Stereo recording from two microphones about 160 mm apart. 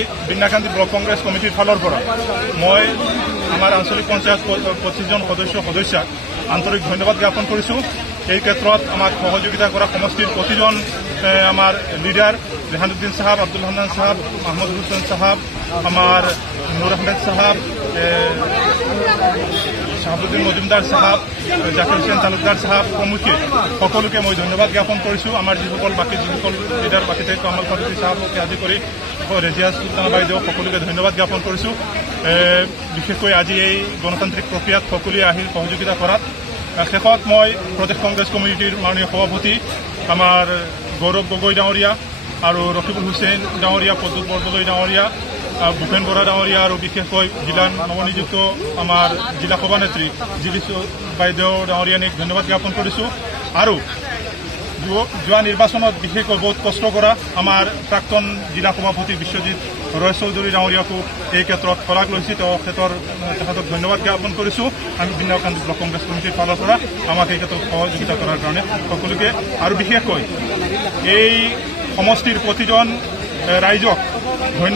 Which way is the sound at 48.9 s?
30° right (ahead or behind).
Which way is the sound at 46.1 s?
25° right (ahead or behind).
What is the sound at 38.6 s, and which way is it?
Speech, 25° right (ahead or behind).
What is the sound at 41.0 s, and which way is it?
Speech, 25° right (ahead or behind).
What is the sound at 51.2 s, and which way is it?
Speech, 25° right (ahead or behind).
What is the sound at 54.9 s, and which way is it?
Speech, 25° right (ahead or behind).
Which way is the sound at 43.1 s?
25° right (ahead or behind).